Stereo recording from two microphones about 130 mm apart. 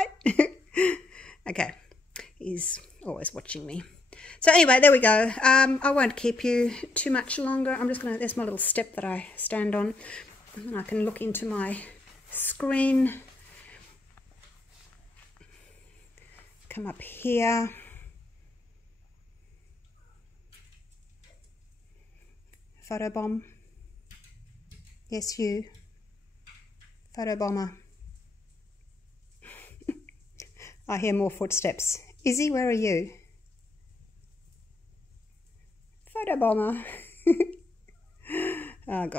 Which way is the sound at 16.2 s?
15° left (ahead or behind).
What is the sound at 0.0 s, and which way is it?
Speech, 10° left (ahead or behind).